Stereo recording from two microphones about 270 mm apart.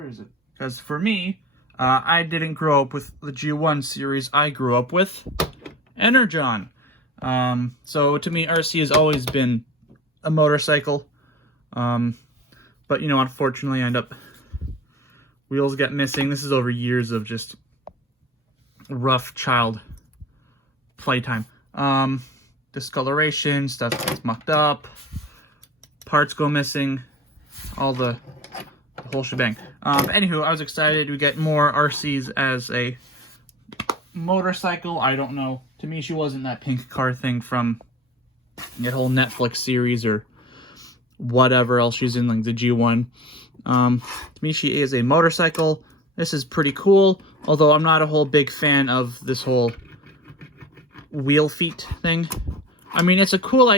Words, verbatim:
Where is it? Because for me, uh, I didn't grow up with the G one series. I grew up with Energon. Um, so to me, R C has always been a motorcycle. Um, but, you know, unfortunately, I end up... Wheels get missing. This is over years of just rough child playtime. Um, discoloration, stuff gets mucked up, parts go missing, all the, the whole shebang. Um, anywho, I was excited to get more R Cs as a motorcycle. I don't know. To me, she wasn't that pink car thing from that whole Netflix series or whatever else she's in, like the G one. Um, to me, she is a motorcycle. This is pretty cool, although I'm not a whole big fan of this whole wheel feet thing. I mean, it's a cool idea.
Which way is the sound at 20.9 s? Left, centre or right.
Centre.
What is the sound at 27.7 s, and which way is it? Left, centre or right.
Speech, centre.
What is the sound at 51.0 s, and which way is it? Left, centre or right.
Speech, centre.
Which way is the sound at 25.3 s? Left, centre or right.
Centre.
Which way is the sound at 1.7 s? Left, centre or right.
Centre.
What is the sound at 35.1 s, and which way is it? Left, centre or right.
Speech, left.